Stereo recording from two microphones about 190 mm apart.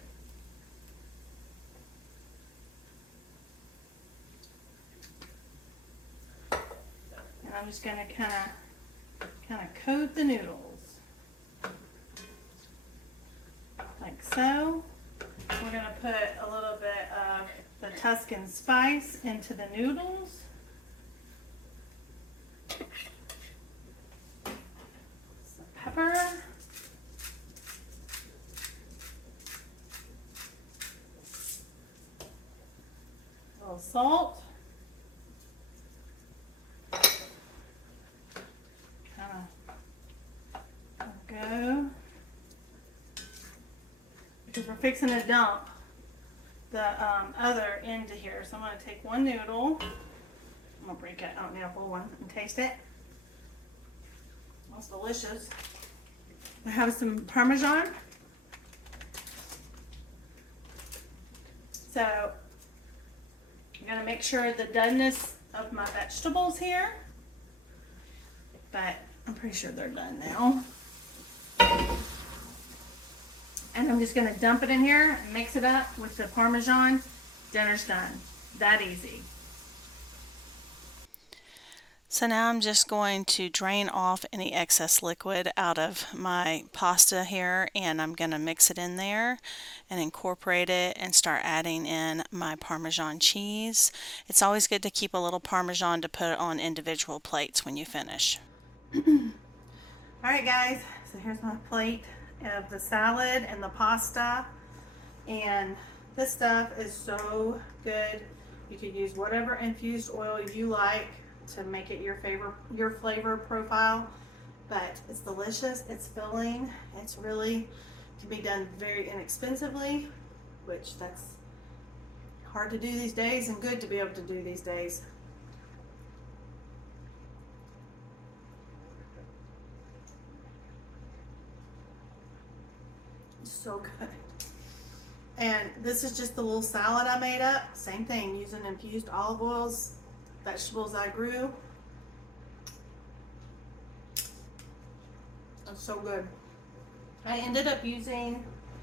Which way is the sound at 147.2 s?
25° left (ahead or behind).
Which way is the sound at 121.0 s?
25° left (ahead or behind).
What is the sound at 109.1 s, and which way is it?
A woman's voice, 20° left (ahead or behind).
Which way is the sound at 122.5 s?
20° left (ahead or behind).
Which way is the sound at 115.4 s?
20° left (ahead or behind).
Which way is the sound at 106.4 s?
20° left (ahead or behind).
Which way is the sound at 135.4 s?
20° left (ahead or behind).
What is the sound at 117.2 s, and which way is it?
A woman's voice, 20° left (ahead or behind).